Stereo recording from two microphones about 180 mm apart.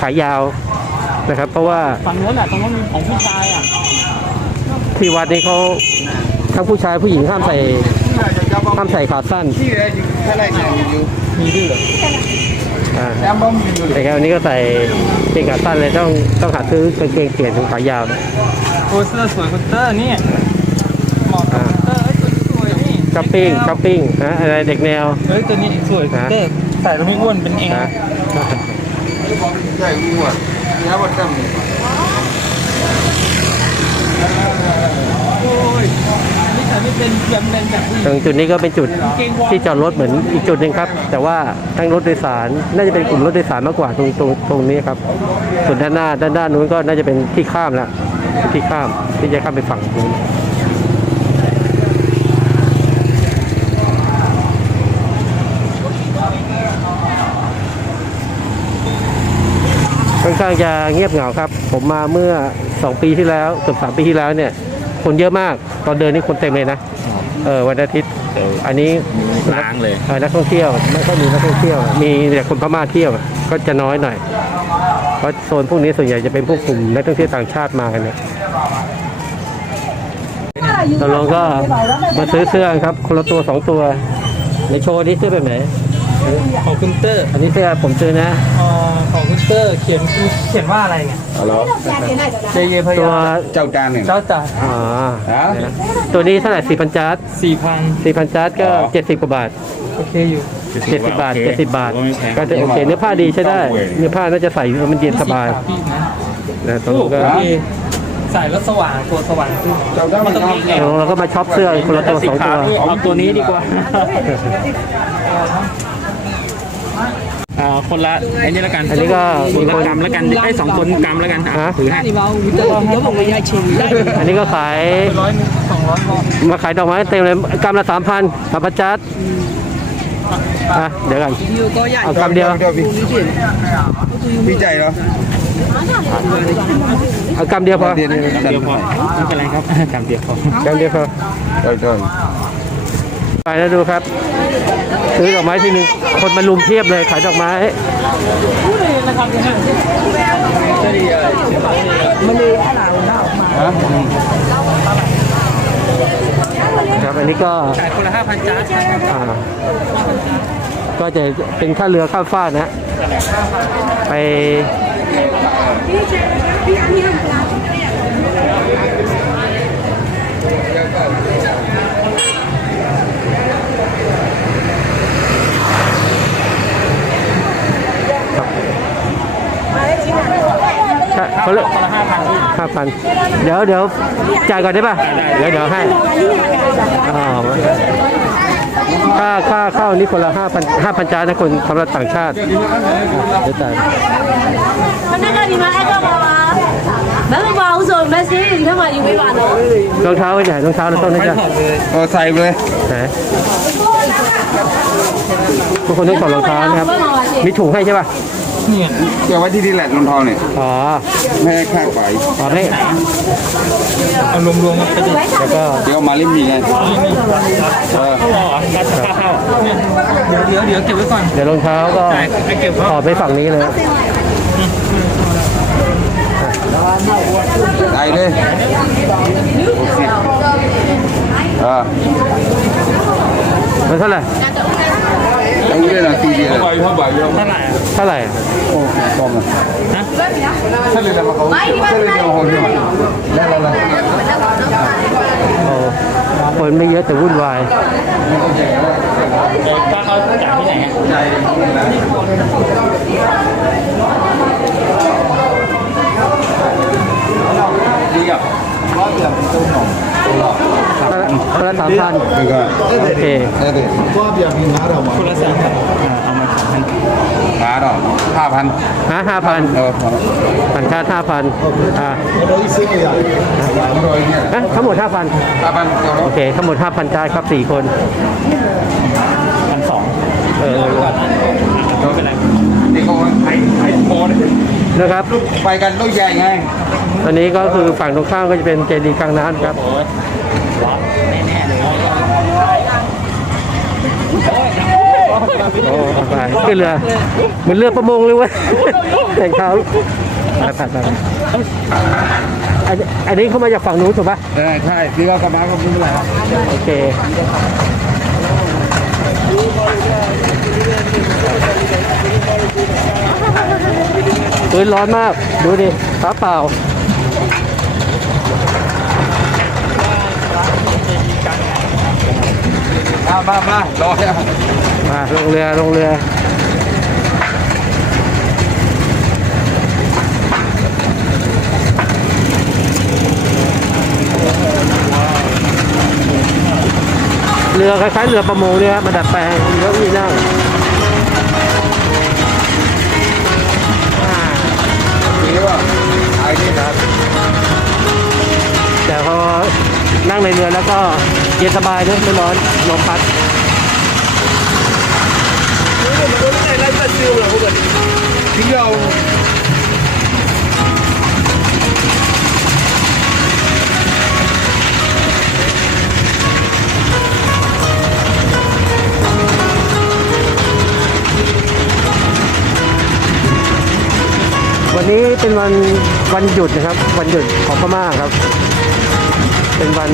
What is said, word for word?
ขายาวนะครับเพราะว่าฝั่งโน้นอ่ะตรงโน้นมีของผู้ชายอ่ะที่วัดนี้เขาทั้งผู้ชายผู้หญิงห้ามใส่ห้ามใส่ขาสั้นมีด้วยอ่าแต่วันนี้ก็ใส่เกงขาสั้นเลยต้องต้องหาซื้อกางเกงเปลี่ยนถึงขายาวโอ้เสื้อสวยคุณเตอร์นี่เหมาะกับเตอร์สวยนี่ช้อปปิ้งช้อปปิ้งนะอะไรเด็กแนวเฮ้ยตัวนี้สวยคุณเตอร์ใส่แล้วไม่อ้วนเป็นเองใส่อ้วนแล้วบดตั้มนี่โอ้ยนี่ใส่ไม่เป็นเทียมเป็นแบบตรงจุดนี้ก็เป็นจุดที่จอดรถเหมือนอีกจุดหนึ่งครับแต่ว่าทั้งรถโดยสารน่าจะเป็นกลุ่มรถโดยสารมากกว่าตรงตรงตรงนี้ครับส่วนด้านหน้าด้านด้านนู้นก็น่าจะเป็นที่ข้ามละที่ข้ามที่จะข้ามไปฝั่งนู้นค่อนข้างจะเงียบเหงาครับผมมาเมื่อสองปีที่แล้วเกือบสามปีที่แล้วเนี่ยคนเยอะมากตอนเดินนี่คนเต็มเลยนะเออวันอาทิตย์อันนี้ล้างเลยนักท่องเที่ยวไม่ค่อยมีนักท่องเที่ยวมีแต่คนพม่าเที่ยวก็จะน้อยหน่อยเพราะโซนพวกนี้ส่วนใหญ่จะเป็นพวกกลุ่มนักท่องเที่ยวต่างชาติมากันเนี่ยตกลงก็มาซื้อเสื้อครับคนละตัวสองตัวในโชว์นี้เสื้อแบบไหนของคุณเตอร์อันนี้เสื้อผมซื้อนะอ๋อของคุณเตอร์เขียนเขียนว่าอะไรเนี่ยอ๋อเหรอตัวเจ้าจานหนึ่งเจ้าจานอ๋อตัวนี้เท่าไหร่สี่พันจาร์ดสี่พันสี่พันจาร์ดก็เจ็ดสิบกว่าบาทโอเคอยู่เจ็ดสิบบาทเจ็ดสิบบาทก็จะโอเคเนื้อผ้าดีใช้ได้เนื้อผ้าน่าจะใส่มันเย็นสบายนะตรงนี้ก็ใส่แล้วสว่างตัวสว่างเราก็มาช็อปเสื้อคนละตัวสองตัวเอาตัวนี้ดีกว่าอ่าคนละอันนี้ละกันอันนี้ก็มีคนกำแล้วกันไอ้สองคนกำแล้วกันถือให้อันนี้ก็ขายมาขายดอกไม้เต็มเลยกำละสามพันสามพันจาร์ดอ่ะเดี๋ยวกันเอากำเดียวพี่ใจเหรอเอากำเดียวพอกำเดียวพอไม่เป็นไรครับกำเดียวพอกำเดียวพอใช่ใช่ไปแล้วดูครับซื้อดอกไม้ทีนึงคนมาลุมเทียบเลยขายดอกไม้ครับอันนี้ก็ขายคนละห้าพันจาร์ดก็จะเป็นค่าเรือค่าฟ้านะไปเขาเลยห้าพันห้าพันเดี๋ยวเดี๋ยวจ่ายก่อนได้ป่ะเดี๋ยวเดี๋ยวให้ค่าค่าเข้านี่คนละห้าพันห้าพันจานนะคนสำหรับต่างชาติเดี๋ยวจ่ายรองเท้าไว้ไหนรองเท้าในต้นนี่จ้ะเอาใส่เลยทุกคนต้องถอดรองเท้านะครับมีถุงให้ใช่ป่ะ นี่เก็บไว้ที่นี่แหละนนทองเนี่ยอ๋อไม่ให้ค่าไฟอ๋อไม่เอารวมๆกันไปดิแล้วก็เดี๋ยวมาลิมมีไงเออเดี๋ยวเดี๋ยวเดี๋ยวเก็บไว้ก่อนเดี๋ยวรองเท้าก็ต่อไปฝั่งนี้เลยได้เลยเออมันเท่าไหร่เอาเรื่องอะไรดีเลยเท่าไหร่เท่าไหร่เท่าไหร่โอ้ตรงอ่ะฮะเท่าไหร่แล้วเขาเท่าไหร่เดียวคนเดียวแล้วอะไรโอ้คนไม่เยอะแต่วุ่นวายถ้าเขาจ่ายที่ไหนจ่ายดีอ่ะร้อยเดียวเป็นตัวหนองคนละสามพันโอเคตัวเดียวมีน้าเราคนละสามพันเอามาสามพันน้าเราห้าพันห้าห้าพันเออพันค่าห้าพันอ่าทั้งหมดห้าพันห้าพันโอเคทั้งหมดห้าพันจ่ายครับสี่คนพันสองเออไม่เป็นไรนี่เขาไอ้ไอ้โมนะครับไปกันต้องใหญ่ไงตอนนี้ก็คือฝั่งตรงข้ามก็จะเป็นเจดีย์กลางน้ำครับแน่ๆเลยโอ้ไปขึ้นเรือเหมือนเรือประมงเลยเว้ยแต่เขาผัดมาอันนี้เขามาจากฝั่งนู้นถูกปะใช่ใช่ที่เรากระบะก็ไม่เป็นไรโอเคปืนร้อนมากดูดิฟ้าเปล่ามามามาลงเรือมาลงเรือลงเรือเรือคล้ายๆเรือประมงเนี่ยครับมันดัดแปลงเยอะที่นั่งแต่พอนั่งในเรือแล้วก็เย็นสบายด้วยไม่ร้อนลมพัดทิ้งเราวันนี้เป็นวันวันหยุดนะครับวันหยุดของพม่าครับเป็นวัน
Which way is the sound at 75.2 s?
10° right (ahead or behind).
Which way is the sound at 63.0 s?
5° right (ahead or behind).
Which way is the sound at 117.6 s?
50° right (ahead or behind).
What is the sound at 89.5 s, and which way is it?
Speech, 30° right (ahead or behind).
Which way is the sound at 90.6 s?
15° right (ahead or behind).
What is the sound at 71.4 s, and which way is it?
Speech, 5° right (ahead or behind).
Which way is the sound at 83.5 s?
5° left (ahead or behind).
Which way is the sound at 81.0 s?
5° right (ahead or behind).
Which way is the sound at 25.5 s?
45° right (ahead or behind).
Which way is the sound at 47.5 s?
5° left (ahead or behind).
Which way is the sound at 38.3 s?
Centre (ahead or behind).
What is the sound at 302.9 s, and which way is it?
Speech, 15° right (ahead or behind).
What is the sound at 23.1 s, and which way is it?
Speech, centre (ahead or behind).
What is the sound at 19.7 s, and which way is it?
Speech, centre (ahead or behind).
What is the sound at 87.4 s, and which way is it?
Speech, 15° right (ahead or behind).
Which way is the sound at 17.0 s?
15° right (ahead or behind).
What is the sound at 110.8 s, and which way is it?
Speech, 10° right (ahead or behind).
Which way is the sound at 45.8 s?
Centre (ahead or behind).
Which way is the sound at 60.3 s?
5° right (ahead or behind).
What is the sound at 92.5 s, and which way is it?
Speech, 15° right (ahead or behind).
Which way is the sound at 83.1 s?
15° right (ahead or behind).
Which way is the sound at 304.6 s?
55° right (ahead or behind).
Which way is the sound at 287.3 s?
Centre (ahead or behind).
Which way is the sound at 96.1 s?
Centre (ahead or behind).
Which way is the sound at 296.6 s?
5° right (ahead or behind).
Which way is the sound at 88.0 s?
5° right (ahead or behind).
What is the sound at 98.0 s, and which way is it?
Speech, centre (ahead or behind).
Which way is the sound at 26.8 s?
20° right (ahead or behind).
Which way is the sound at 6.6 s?
20° right (ahead or behind).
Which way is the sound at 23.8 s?
Centre (ahead or behind).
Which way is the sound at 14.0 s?
Centre (ahead or behind).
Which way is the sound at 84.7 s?
30° right (ahead or behind).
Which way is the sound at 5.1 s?
10° right (ahead or behind).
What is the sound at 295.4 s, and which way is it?
Speech, 55° right (ahead or behind).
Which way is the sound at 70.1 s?
5° right (ahead or behind).